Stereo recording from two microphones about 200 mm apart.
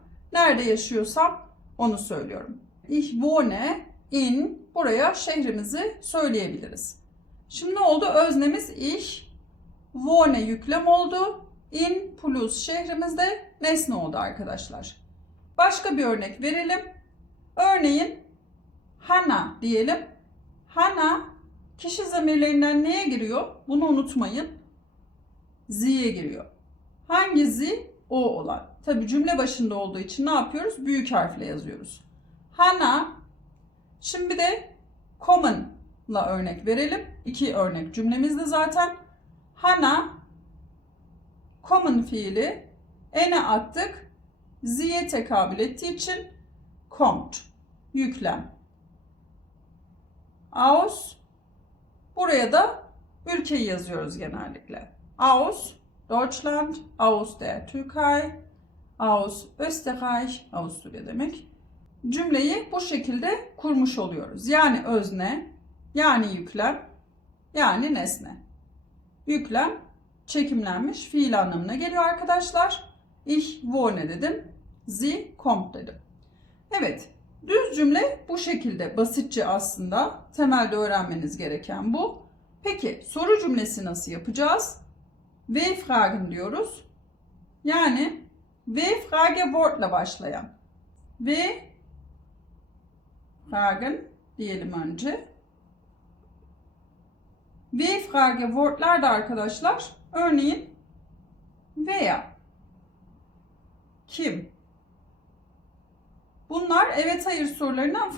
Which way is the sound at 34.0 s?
20° left (ahead or behind).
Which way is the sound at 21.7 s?
20° left (ahead or behind).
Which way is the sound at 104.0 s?
20° left (ahead or behind).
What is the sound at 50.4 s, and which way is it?
A woman's voice, 20° left (ahead or behind).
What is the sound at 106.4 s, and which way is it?
A woman's voice, 20° left (ahead or behind).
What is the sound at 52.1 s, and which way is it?
A woman's voice, 20° left (ahead or behind).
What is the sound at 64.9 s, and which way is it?
A woman's voice, 20° left (ahead or behind).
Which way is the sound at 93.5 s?
20° left (ahead or behind).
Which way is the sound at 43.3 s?
20° left (ahead or behind).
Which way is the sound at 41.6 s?
20° left (ahead or behind).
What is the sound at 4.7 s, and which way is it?
A woman's voice, 20° left (ahead or behind).